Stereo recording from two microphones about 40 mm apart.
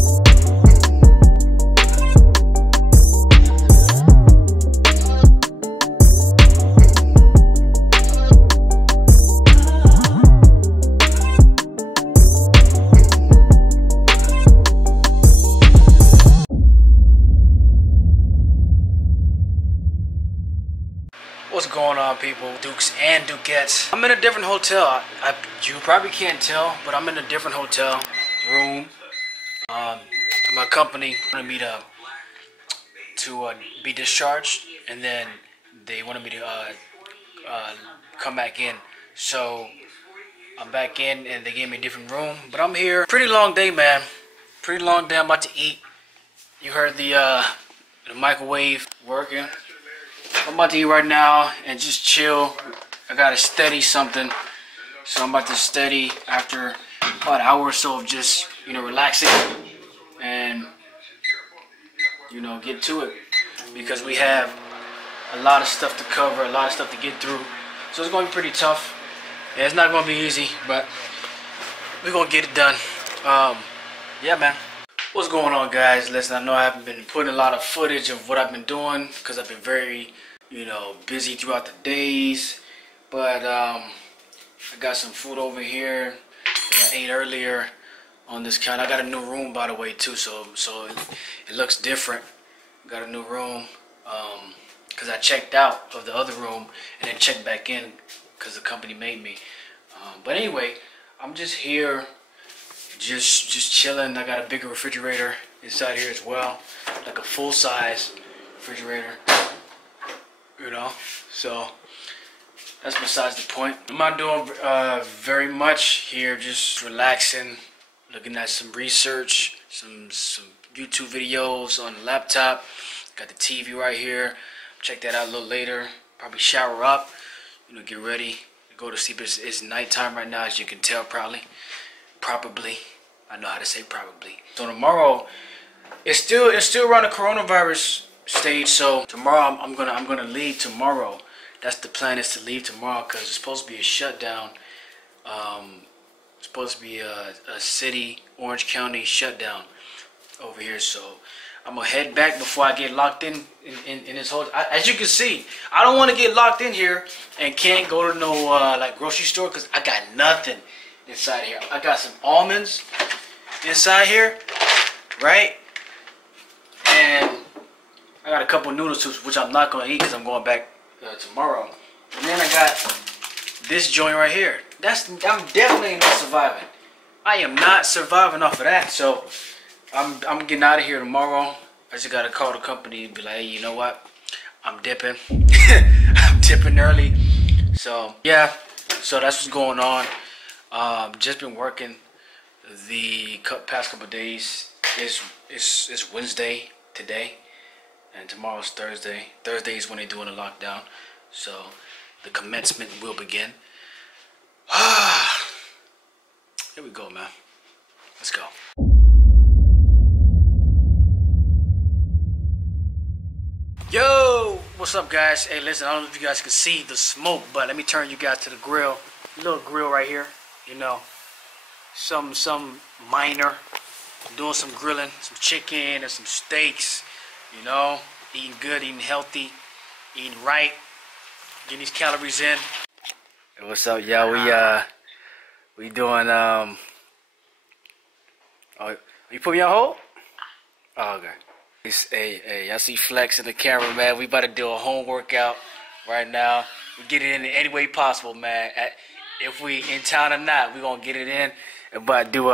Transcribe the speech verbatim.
What's going on, people? Dukes and Dukettes. I'm in a different hotel. I, I, you probably can't tell, but I'm in a different hotel room. Um, my company wanted me to to uh, be discharged, and then they wanted me to uh, uh, come back in. So I'm back in, and they gave me a different room. But I'm here. Pretty long day, man. Pretty long day. I'm about to eat. You heard the uh, the microwave working. I'm about to eat right now and just chill. I gotta study something, so I'm about to study after about an hour or so of just, you know, relaxing and, you know, get to it, because we have a lot of stuff to cover, a lot of stuff to get through. So it's gonna be pretty tough. Yeah, it's not gonna be easy, but we're gonna get it done. Um, yeah, man. What's going on, guys? Listen, I know I haven't been putting a lot of footage of what I've been doing because I've been very, you know, busy throughout the days. But um, I got some food over here that I ate earlier on this counter. I got a new room, by the way, too, so so it, it looks different. Got a new room um, because I checked out of the other room and then checked back in because the company made me. Um, but anyway, I'm just here. Just just chilling. I got a bigger refrigerator inside here as well, like a full-size refrigerator, you know. So that's besides the point. I'm not doing uh, very much here. Just relaxing, looking at some research, some some YouTube videos on the laptop. Got the T V right here. Check that out a little later. Probably shower up, you know, get ready, go to sleep. It's, it's nighttime right now, as you can tell, probably. Probably, I know how to say probably. So tomorrow, it's still it's still around the coronavirus stage. So tomorrow I'm, I'm gonna I'm gonna leave tomorrow. That's the plan, is to leave tomorrow, because it's supposed to be a shutdown. Um, it's supposed to be a, a city, Orange County shutdown over here. So I'm gonna head back before I get locked in in, in, in this whole. I, as you can see, I don't want to get locked in here and can't go to no uh, like grocery store, because I got nothing inside here. I got some almonds inside here, right? And I got a couple noodles too, which I'm not gonna eat because I'm going back uh, tomorrow. And then I got this joint right here. That's I'm definitely not surviving. I am not surviving off of that. So I'm I'm getting out of here tomorrow. I just gotta call the company and be like, hey, you know what? I'm dipping. I'm dipping early. So yeah. So that's what's going on. Um, just been working the past couple of days. It's, it's, it's Wednesday today, and tomorrow's Thursday. Thursday is when they're doing a lockdown, so the commencement will begin. Here we go, man. Let's go. Yo, what's up, guys? Hey, listen, I don't know if you guys can see the smoke, but let me turn you guys to the grill. Little grill right here. You know, some some minor, doing some grilling, some chicken and some steaks, you know, eating good, eating healthy, eating right, getting these calories in. Hey, what's up, y'all? We uh we doing um oh, you put me on hold? Oh, okay. It's, hey, hey, I see Flex in the camera, man. We about to do a home workout right now. We get it in any way possible, man. At, If we in town or not, we're gonna get it in. But do a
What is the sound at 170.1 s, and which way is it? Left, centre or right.
Speech, centre.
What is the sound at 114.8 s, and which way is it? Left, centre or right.
Speech, centre.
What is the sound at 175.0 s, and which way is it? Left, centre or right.
Speech, centre.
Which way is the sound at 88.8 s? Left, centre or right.
Centre.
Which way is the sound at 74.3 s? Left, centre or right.
Centre.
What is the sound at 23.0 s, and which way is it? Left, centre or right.
Speech, centre.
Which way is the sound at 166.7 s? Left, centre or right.
Centre.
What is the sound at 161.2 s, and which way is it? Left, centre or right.
Speech, centre.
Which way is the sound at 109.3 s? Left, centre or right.
Centre.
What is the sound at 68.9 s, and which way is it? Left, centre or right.
A man's voice, centre.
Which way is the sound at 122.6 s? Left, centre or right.
Centre.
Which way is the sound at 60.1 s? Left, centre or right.
Centre.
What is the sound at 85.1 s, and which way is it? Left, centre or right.
Cutlery, centre.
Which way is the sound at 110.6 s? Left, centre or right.
Centre.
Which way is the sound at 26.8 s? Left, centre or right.
Centre.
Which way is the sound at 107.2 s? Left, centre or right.
Left.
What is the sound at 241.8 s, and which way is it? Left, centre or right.
Speech, right.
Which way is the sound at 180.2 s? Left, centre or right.
Centre.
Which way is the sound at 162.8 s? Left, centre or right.
Centre.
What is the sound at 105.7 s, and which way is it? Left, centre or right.
Speech, left.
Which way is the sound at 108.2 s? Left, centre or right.
Centre.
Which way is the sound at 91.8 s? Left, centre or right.
Centre.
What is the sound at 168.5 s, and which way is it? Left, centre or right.
Speech, left.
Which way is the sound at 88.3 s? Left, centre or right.
Left.